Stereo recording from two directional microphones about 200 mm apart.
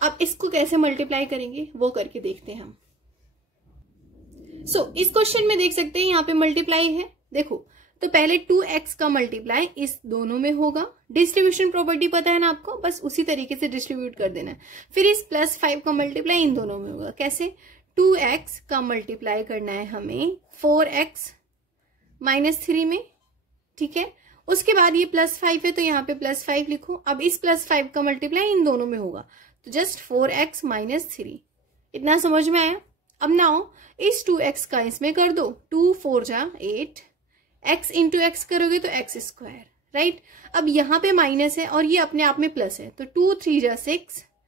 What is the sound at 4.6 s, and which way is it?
A woman's voice, 30° right (ahead or behind).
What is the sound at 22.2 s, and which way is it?
A woman's voice, 45° right (ahead or behind).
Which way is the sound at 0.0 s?
35° right (ahead or behind).